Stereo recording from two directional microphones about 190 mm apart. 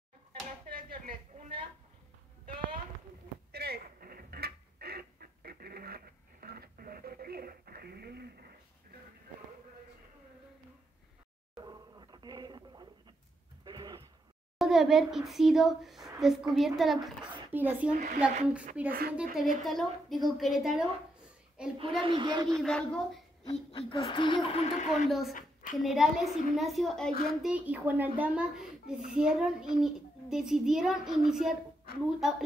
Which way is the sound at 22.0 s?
25° right (ahead or behind).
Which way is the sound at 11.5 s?
20° right (ahead or behind).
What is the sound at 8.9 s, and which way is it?
Music, 50° right (ahead or behind).